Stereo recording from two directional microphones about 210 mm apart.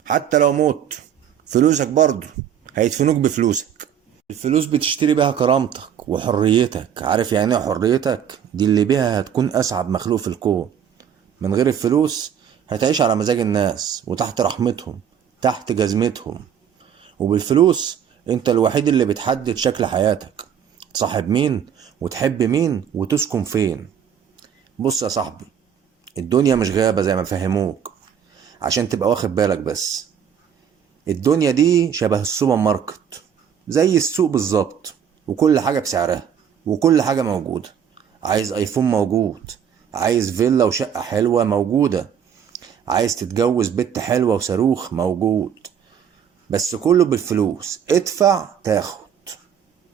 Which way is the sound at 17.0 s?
20° right (ahead or behind).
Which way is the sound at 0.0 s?
35° right (ahead or behind).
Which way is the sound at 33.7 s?
15° right (ahead or behind).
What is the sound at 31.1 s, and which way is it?
Speech, 15° right (ahead or behind).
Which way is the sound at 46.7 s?
15° right (ahead or behind).